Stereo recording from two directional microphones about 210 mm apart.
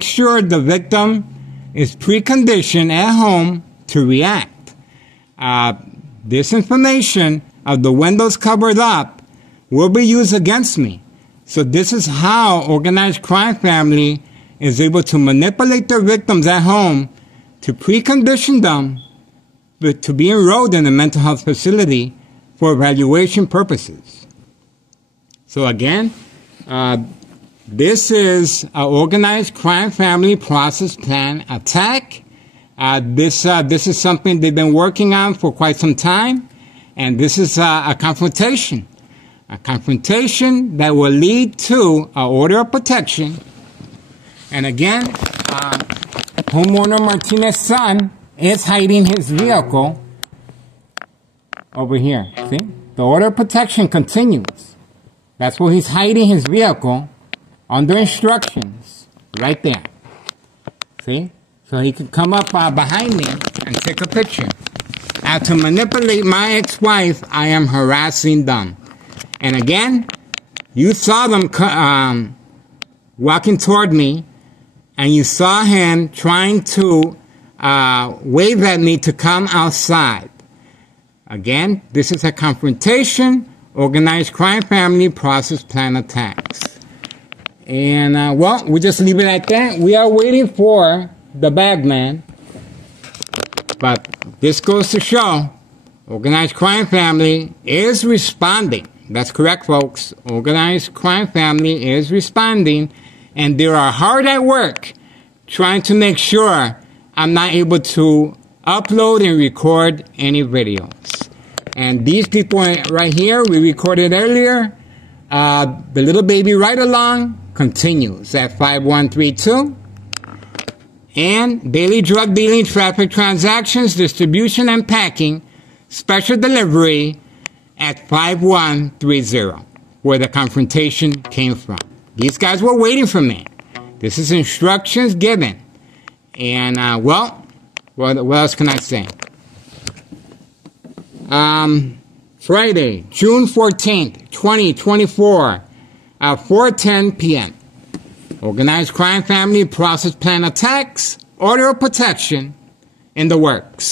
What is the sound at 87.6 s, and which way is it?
Speech, 15° left (ahead or behind).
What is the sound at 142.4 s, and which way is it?
A man's voice, 15° left (ahead or behind).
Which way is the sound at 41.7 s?
25° right (ahead or behind).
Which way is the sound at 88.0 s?
15° left (ahead or behind).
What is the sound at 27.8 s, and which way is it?
Speech, 20° right (ahead or behind).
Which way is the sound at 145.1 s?
15° left (ahead or behind).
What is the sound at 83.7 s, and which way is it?
Speech, 5° left (ahead or behind).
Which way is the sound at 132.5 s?
10° left (ahead or behind).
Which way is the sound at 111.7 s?
15° left (ahead or behind).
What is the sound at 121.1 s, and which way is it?
Speech, 5° left (ahead or behind).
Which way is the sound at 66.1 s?
5° left (ahead or behind).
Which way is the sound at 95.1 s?
5° left (ahead or behind).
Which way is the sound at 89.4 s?
40° left (ahead or behind).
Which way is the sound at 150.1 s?
5° left (ahead or behind).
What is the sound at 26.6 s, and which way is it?
Speech, 5° right (ahead or behind).